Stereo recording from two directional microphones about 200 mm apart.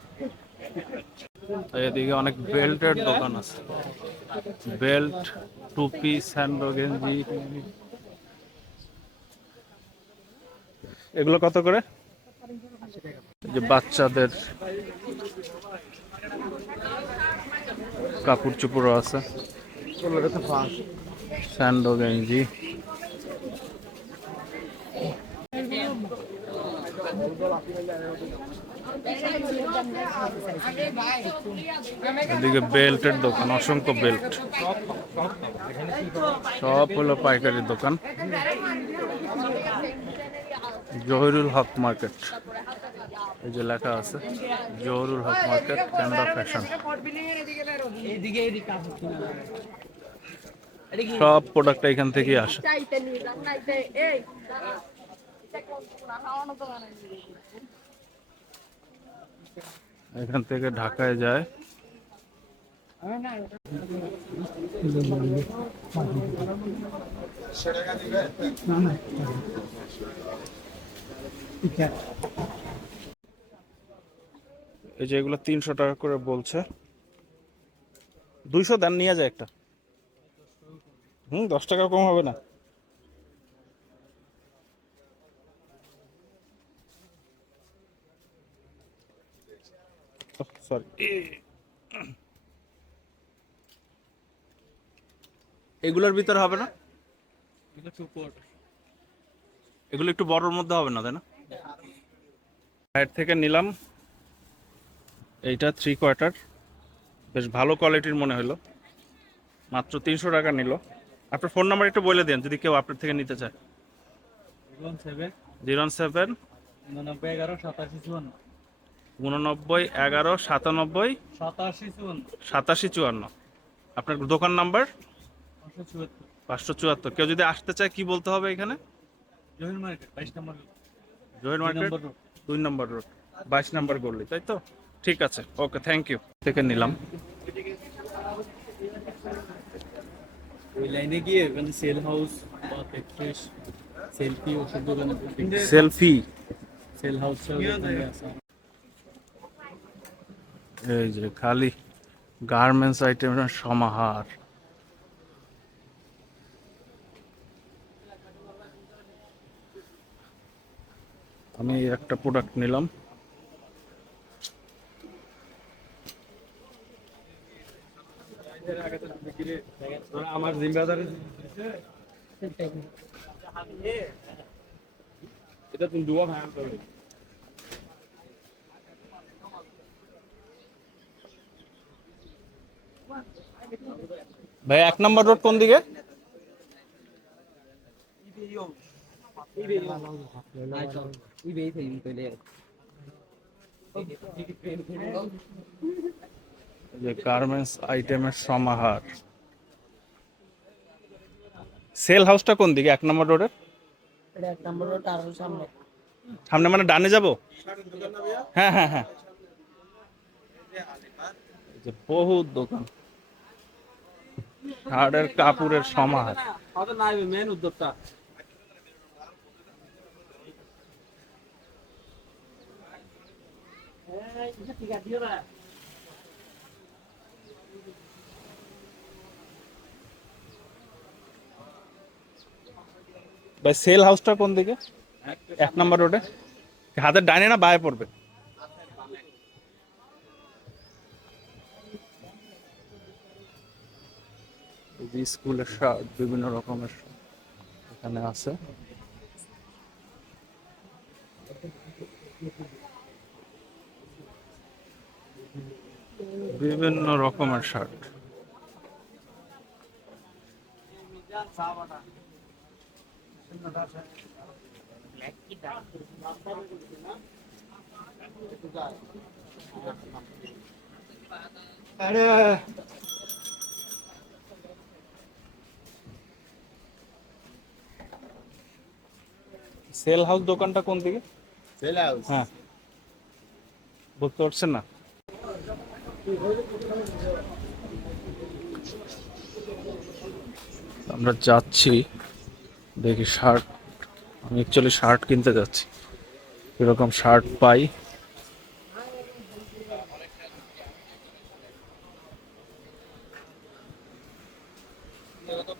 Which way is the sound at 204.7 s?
30° right (ahead or behind).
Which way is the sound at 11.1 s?
15° left (ahead or behind).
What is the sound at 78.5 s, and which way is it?
Speech, 15° left (ahead or behind).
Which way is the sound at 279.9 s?
25° left (ahead or behind).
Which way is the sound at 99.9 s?
10° left (ahead or behind).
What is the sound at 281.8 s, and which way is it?
Speech, 60° left (ahead or behind).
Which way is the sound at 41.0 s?
15° left (ahead or behind).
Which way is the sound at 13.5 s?
10° left (ahead or behind).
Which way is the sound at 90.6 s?
40° left (ahead or behind).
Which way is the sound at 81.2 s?
30° left (ahead or behind).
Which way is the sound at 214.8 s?
5° left (ahead or behind).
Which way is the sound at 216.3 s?
25° right (ahead or behind).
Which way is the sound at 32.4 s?
5° left (ahead or behind).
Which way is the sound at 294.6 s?
30° left (ahead or behind).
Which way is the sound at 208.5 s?
5° right (ahead or behind).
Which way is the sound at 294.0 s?
25° left (ahead or behind).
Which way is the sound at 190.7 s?
55° right (ahead or behind).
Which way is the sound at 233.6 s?
30° left (ahead or behind).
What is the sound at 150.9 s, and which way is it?
A man's voice, 10° left (ahead or behind).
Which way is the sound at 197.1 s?
15° left (ahead or behind).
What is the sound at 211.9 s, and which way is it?
Speech, 25° left (ahead or behind).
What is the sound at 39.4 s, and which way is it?
Chatter, 25° right (ahead or behind).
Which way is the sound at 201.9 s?
10° left (ahead or behind).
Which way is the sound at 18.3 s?
10° left (ahead or behind).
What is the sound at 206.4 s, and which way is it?
Speech, 10° left (ahead or behind).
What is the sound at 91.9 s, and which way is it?
Cat, 55° left (ahead or behind).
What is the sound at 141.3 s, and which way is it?
Speech, 50° right (ahead or behind).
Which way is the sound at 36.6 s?
25° left (ahead or behind).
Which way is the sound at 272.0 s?
25° right (ahead or behind).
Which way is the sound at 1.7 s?
5° left (ahead or behind).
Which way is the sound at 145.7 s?
20° right (ahead or behind).